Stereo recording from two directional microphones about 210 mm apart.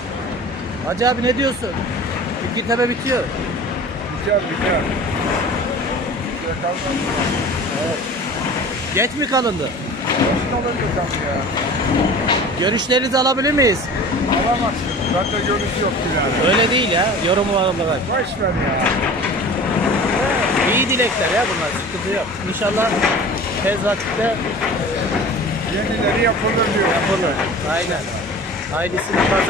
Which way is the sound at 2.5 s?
15° right (ahead or behind).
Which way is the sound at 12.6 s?
20° right (ahead or behind).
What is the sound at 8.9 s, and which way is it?
Speech, 15° right (ahead or behind).